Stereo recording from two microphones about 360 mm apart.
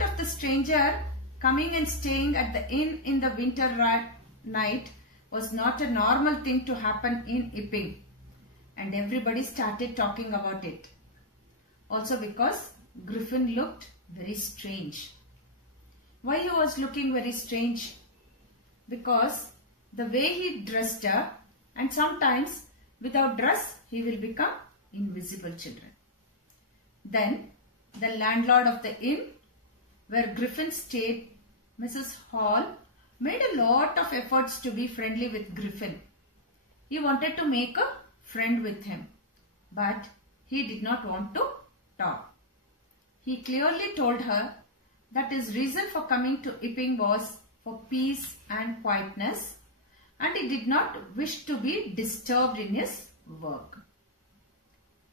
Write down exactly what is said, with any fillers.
of the stranger coming and staying at the inn in the winter night was not a normal thing to happen in Epping, and everybody started talking about it. Also because Griffin looked very strange. Why he was looking very strange? Because the way he dressed up, and sometimes without dress he will become invisible, children. Then the landlord of the inn where Griffin stayed, Missus Hall, made a lot of efforts to be friendly with Griffin. He wanted to make a friend with him, but he did not want to talk. He clearly told her that his reason for coming to Epping was for peace and quietness, and he did not wish to be disturbed in his work.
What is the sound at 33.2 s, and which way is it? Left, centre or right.
A woman's voice, left.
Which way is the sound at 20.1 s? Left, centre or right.
Left.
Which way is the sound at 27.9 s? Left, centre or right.
Left.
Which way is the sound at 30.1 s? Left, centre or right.
Left.